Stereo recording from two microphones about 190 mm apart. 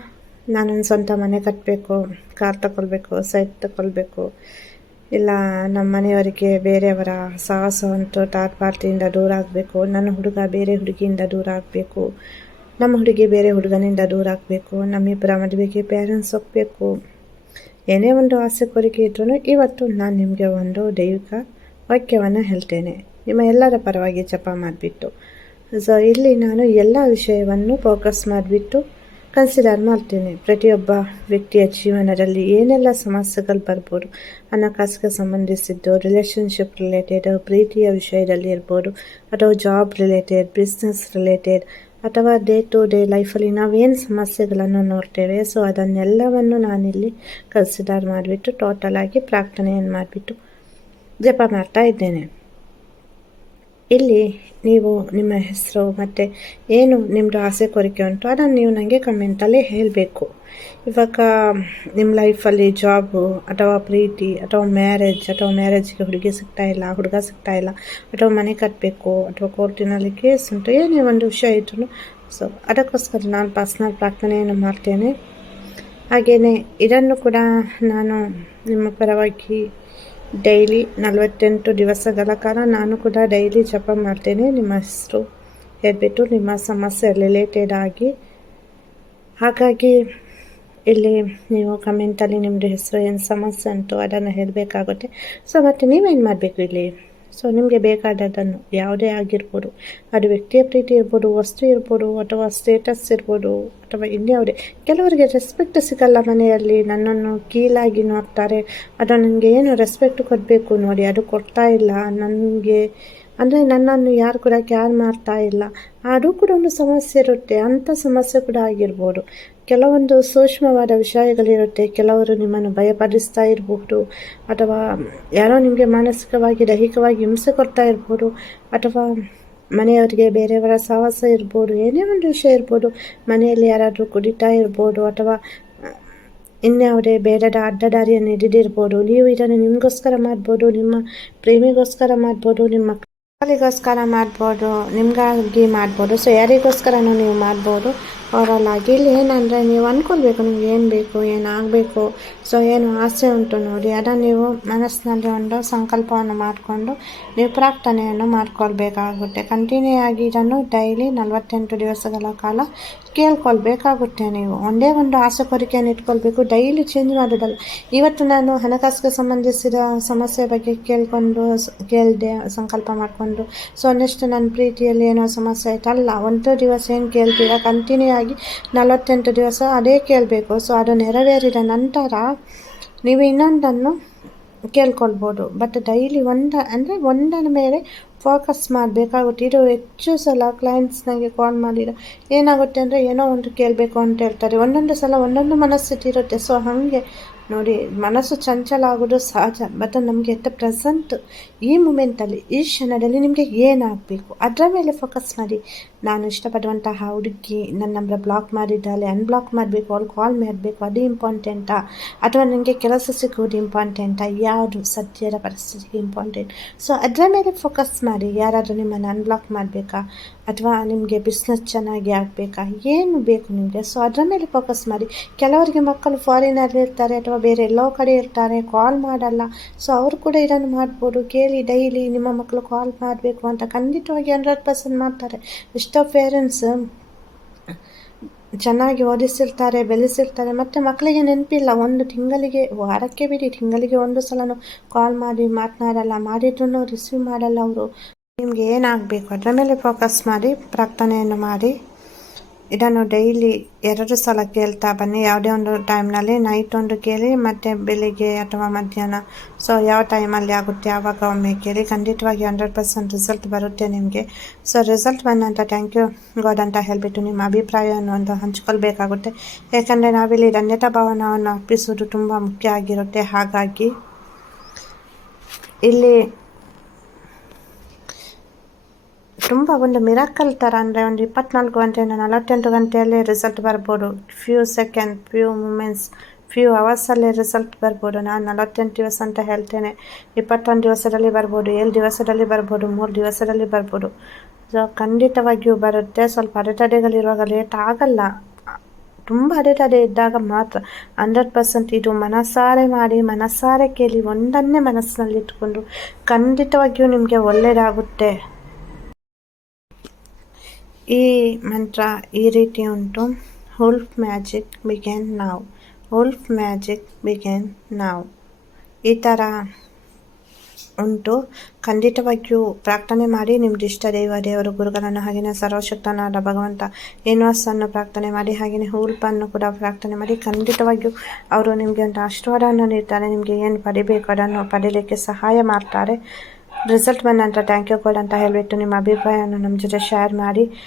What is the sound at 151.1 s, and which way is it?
Speech, 20° right (ahead or behind).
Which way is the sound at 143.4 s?
15° left (ahead or behind).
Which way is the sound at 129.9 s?
Centre (ahead or behind).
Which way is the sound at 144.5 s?
20° right (ahead or behind).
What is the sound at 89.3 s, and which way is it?
A woman's voice, 15° right (ahead or behind).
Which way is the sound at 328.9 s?
15° left (ahead or behind).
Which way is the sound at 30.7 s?
15° right (ahead or behind).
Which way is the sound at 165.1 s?
20° right (ahead or behind).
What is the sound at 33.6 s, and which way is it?
Speech, 5° right (ahead or behind).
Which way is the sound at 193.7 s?
20° right (ahead or behind).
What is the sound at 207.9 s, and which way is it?
Speech, 20° right (ahead or behind).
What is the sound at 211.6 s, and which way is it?
Speech, 20° right (ahead or behind).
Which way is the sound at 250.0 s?
10° left (ahead or behind).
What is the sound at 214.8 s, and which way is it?
A woman's voice, centre (ahead or behind).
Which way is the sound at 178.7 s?
25° right (ahead or behind).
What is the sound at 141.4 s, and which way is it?
A woman's voice, 15° left (ahead or behind).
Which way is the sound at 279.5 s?
15° left (ahead or behind).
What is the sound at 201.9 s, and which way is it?
A woman's voice, centre (ahead or behind).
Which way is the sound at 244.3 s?
25° right (ahead or behind).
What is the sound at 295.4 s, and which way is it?
Speech, centre (ahead or behind).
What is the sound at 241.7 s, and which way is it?
A woman's voice, 20° right (ahead or behind).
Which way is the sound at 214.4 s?
20° right (ahead or behind).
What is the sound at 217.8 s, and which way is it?
Speech, 20° right (ahead or behind).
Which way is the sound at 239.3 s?
Centre (ahead or behind).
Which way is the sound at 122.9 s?
Centre (ahead or behind).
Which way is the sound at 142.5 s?
5° left (ahead or behind).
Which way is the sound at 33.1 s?
20° right (ahead or behind).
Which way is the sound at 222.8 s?
Centre (ahead or behind).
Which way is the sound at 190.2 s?
20° right (ahead or behind).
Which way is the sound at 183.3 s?
25° right (ahead or behind).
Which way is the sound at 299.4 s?
Centre (ahead or behind).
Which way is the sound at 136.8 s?
Centre (ahead or behind).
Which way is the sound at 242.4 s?
Centre (ahead or behind).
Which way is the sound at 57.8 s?
10° right (ahead or behind).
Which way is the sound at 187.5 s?
Centre (ahead or behind).